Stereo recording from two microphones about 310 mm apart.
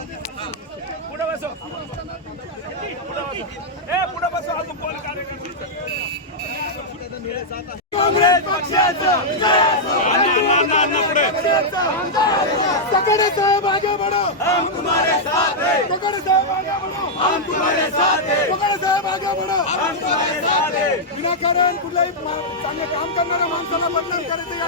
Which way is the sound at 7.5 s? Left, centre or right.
Centre.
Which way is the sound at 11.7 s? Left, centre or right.
Centre.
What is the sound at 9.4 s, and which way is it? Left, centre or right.
Chatter, centre.